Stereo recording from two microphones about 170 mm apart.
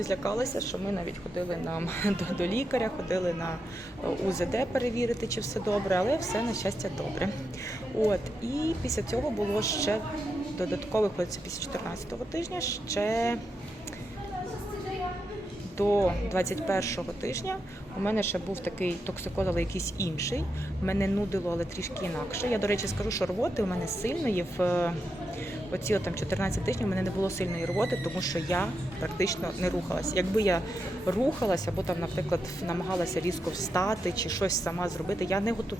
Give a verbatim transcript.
Злякалися, що ми навіть ходили на, до, до лікаря, ходили на У З Д перевірити, чи все добре, але все, на щастя, добре. От, і після цього було ще додаткових, після чотирнадцятого тижня, ще до двадцять першого тижня у мене ще був такий токсикоз, але якийсь інший. Мене нудило, але трішки інакше. Я, до речі, скажу, що рвоти у мене сильної. В оці от, там, чотирнадцять тижнів у мене не було сильної рвоти, тому що я практично не рухалася. Якби я рухалася або, там, наприклад, намагалася різко встати чи щось сама зробити, я не готова.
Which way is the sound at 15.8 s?
15° left (ahead or behind).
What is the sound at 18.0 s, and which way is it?
A woman's voice, 15° left (ahead or behind).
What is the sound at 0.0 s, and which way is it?
Speech, 20° left (ahead or behind).